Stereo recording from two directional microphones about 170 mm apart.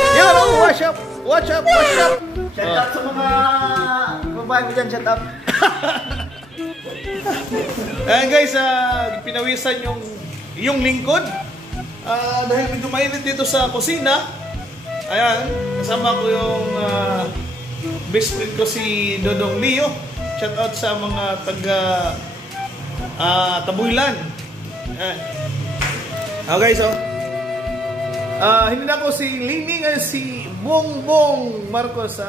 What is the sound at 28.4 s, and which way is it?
Speech, 10° right (ahead or behind).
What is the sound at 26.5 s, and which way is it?
Speech, 20° right (ahead or behind).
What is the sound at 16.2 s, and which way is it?
Music, centre (ahead or behind).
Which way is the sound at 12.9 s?
5° right (ahead or behind).